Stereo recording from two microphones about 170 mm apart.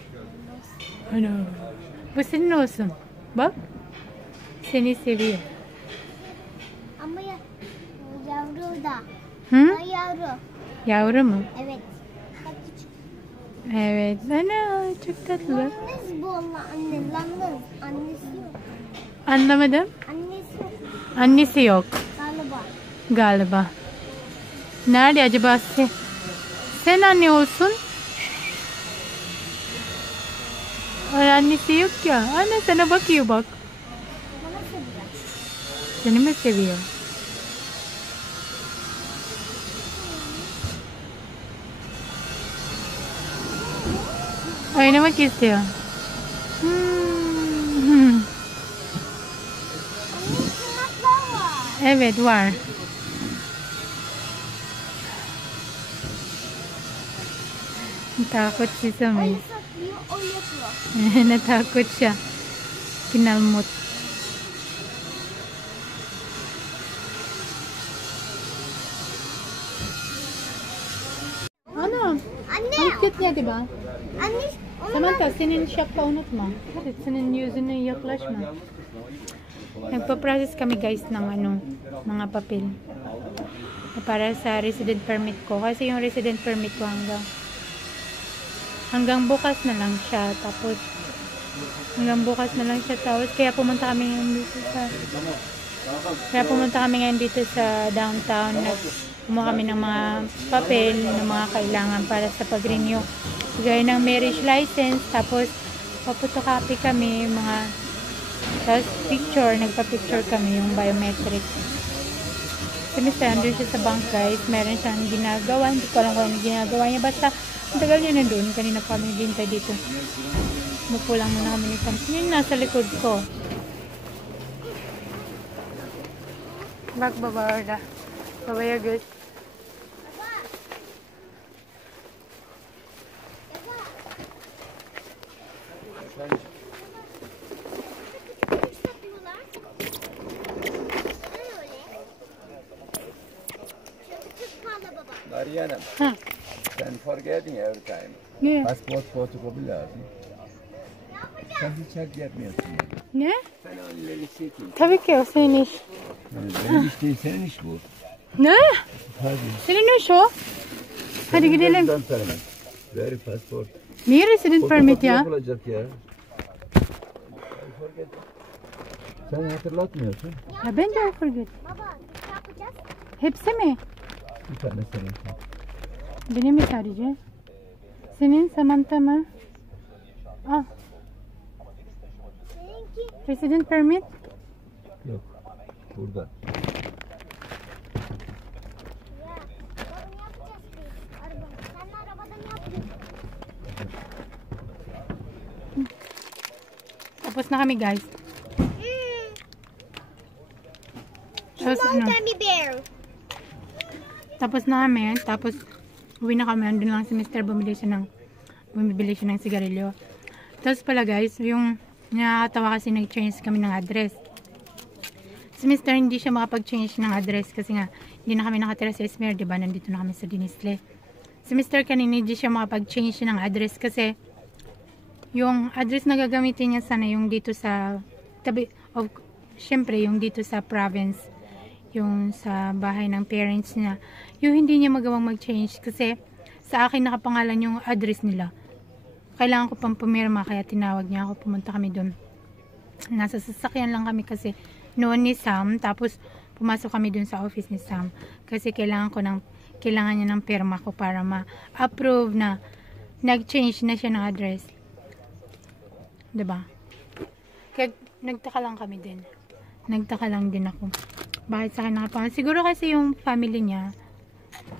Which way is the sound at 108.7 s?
5° right (ahead or behind).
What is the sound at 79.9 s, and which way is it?
Speech, centre (ahead or behind).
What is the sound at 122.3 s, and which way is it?
A woman's voice, centre (ahead or behind).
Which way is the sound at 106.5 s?
Centre (ahead or behind).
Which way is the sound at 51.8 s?
Centre (ahead or behind).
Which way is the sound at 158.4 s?
25° right (ahead or behind).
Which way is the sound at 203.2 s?
5° left (ahead or behind).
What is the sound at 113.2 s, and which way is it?
A woman's voice, centre (ahead or behind).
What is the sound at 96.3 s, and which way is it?
Speech, centre (ahead or behind).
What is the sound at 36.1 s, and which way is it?
Speech, 5° left (ahead or behind).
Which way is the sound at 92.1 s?
Centre (ahead or behind).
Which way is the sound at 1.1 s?
5° left (ahead or behind).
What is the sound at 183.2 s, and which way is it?
Speech, 10° left (ahead or behind).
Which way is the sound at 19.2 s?
5° left (ahead or behind).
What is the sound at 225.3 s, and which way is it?
A woman's voice, centre (ahead or behind).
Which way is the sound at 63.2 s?
Centre (ahead or behind).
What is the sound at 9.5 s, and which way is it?
A child's voice, centre (ahead or behind).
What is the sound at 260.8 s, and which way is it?
Speech, 30° right (ahead or behind).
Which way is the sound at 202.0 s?
45° right (ahead or behind).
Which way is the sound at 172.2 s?
Centre (ahead or behind).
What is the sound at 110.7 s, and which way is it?
Speech, centre (ahead or behind).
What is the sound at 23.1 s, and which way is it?
Speech, centre (ahead or behind).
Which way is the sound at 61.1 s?
Centre (ahead or behind).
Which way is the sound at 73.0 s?
30° left (ahead or behind).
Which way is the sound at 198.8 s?
40° right (ahead or behind).